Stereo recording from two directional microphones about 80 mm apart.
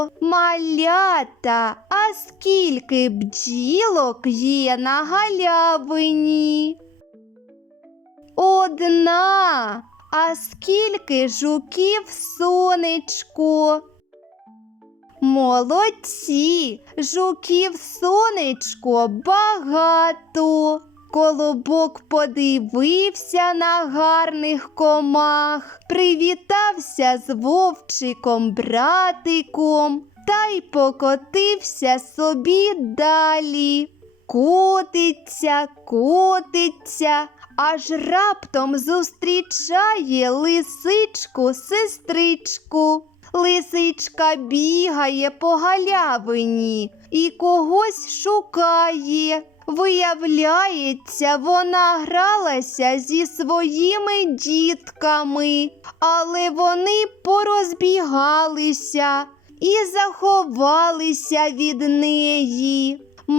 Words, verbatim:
Малята, а скільки бджілок є на галявині? Одна. А скільки жуків, сонечко? Молодці! Жуків, сонечко, багато. Колобок подивився на гарних комах, привітався з вовчиком-братиком та й покотився собі далі. Котиться, котиться, аж раптом зустрічає лисичку-сестричку. Лисичка бігає по галявині і когось шукає. Виявляється, вона гралася зі своїми дітками, але вони порозбігалися і заховалися від неї.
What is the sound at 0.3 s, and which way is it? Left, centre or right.
A woman's voice, left.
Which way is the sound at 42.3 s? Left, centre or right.
Left.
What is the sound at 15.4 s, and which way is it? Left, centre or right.
A woman's voice, left.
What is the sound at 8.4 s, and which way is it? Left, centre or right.
A woman's voice, left.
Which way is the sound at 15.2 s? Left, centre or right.
Centre.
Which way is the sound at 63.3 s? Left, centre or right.
Left.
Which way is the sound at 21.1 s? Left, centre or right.
Left.